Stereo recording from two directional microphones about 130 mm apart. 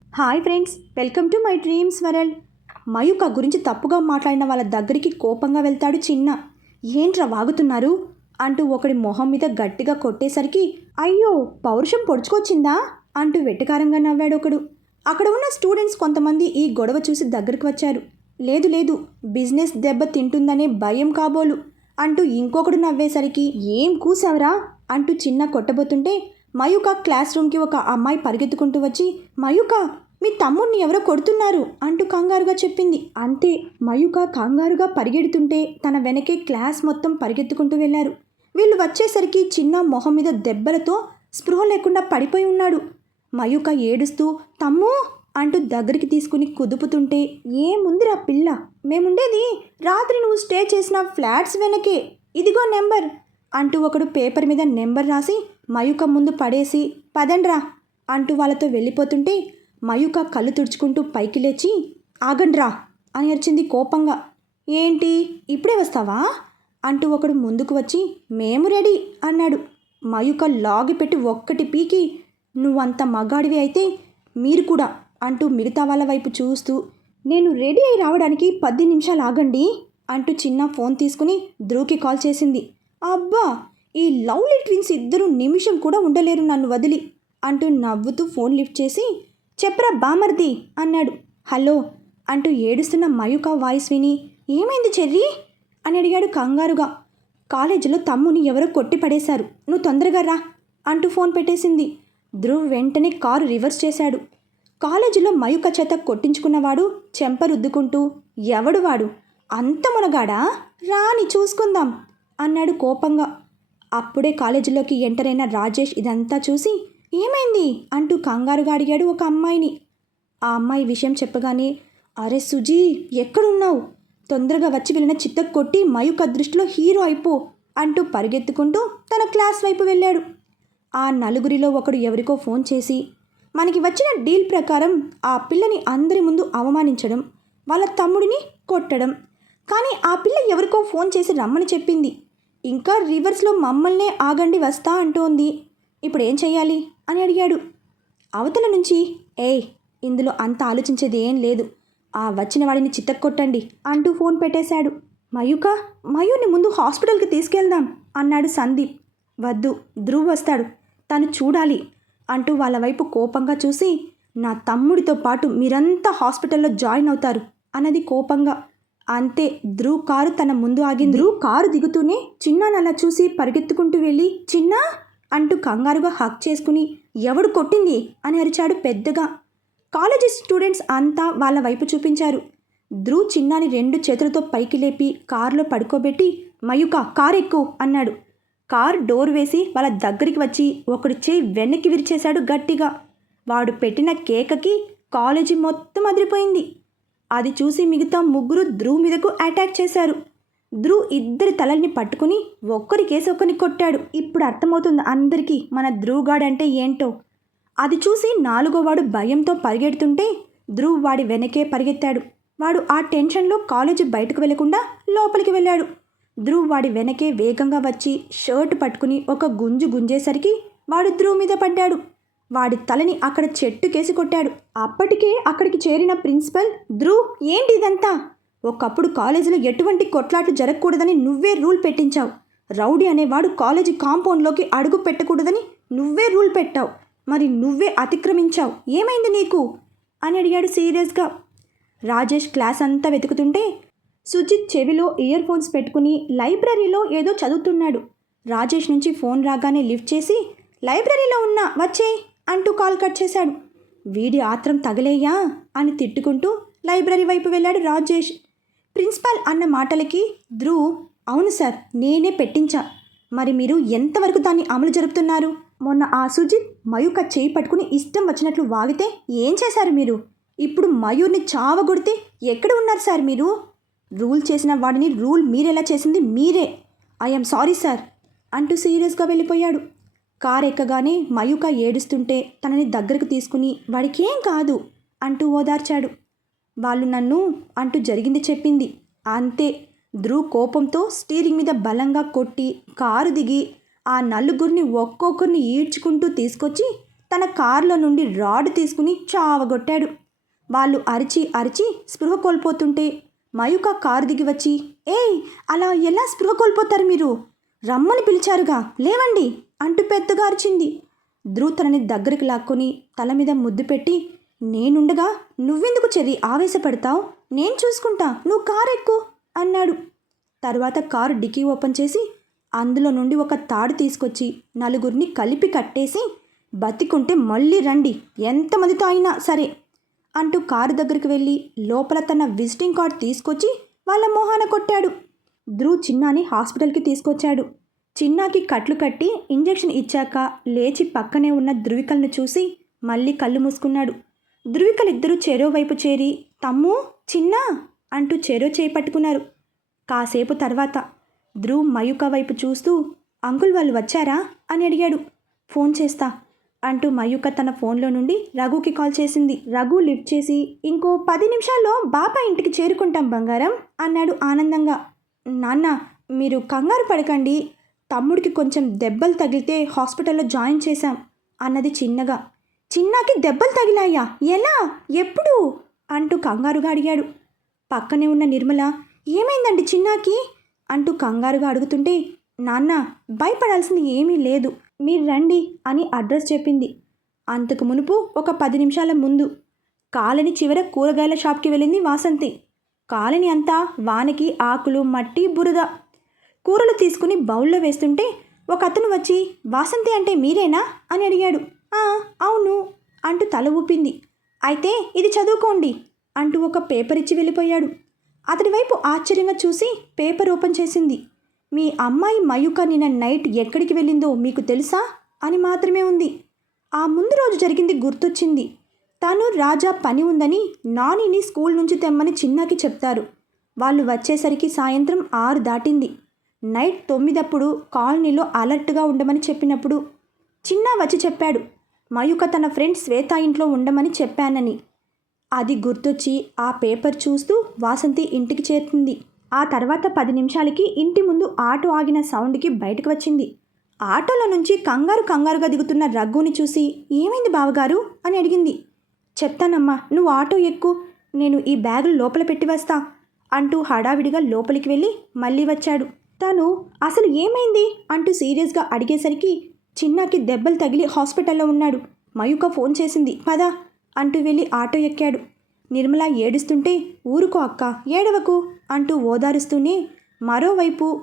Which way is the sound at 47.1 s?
25° right (ahead or behind).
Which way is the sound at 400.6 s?
25° right (ahead or behind).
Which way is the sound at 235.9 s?
15° right (ahead or behind).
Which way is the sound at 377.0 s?
20° right (ahead or behind).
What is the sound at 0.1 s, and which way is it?
Speech, 20° right (ahead or behind).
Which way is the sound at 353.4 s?
20° right (ahead or behind).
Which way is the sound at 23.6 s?
30° right (ahead or behind).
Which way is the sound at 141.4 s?
25° right (ahead or behind).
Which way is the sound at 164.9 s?
20° right (ahead or behind).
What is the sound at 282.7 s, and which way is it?
Speech, 25° right (ahead or behind).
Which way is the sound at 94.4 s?
25° right (ahead or behind).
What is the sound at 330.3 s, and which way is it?
Speech, 25° right (ahead or behind).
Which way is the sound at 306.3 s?
25° right (ahead or behind).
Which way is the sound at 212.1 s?
20° right (ahead or behind).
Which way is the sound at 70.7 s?
30° right (ahead or behind).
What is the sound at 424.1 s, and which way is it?
Speech, 25° right (ahead or behind).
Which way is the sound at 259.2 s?
25° right (ahead or behind).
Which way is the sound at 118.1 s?
30° right (ahead or behind).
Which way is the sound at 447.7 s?
20° right (ahead or behind).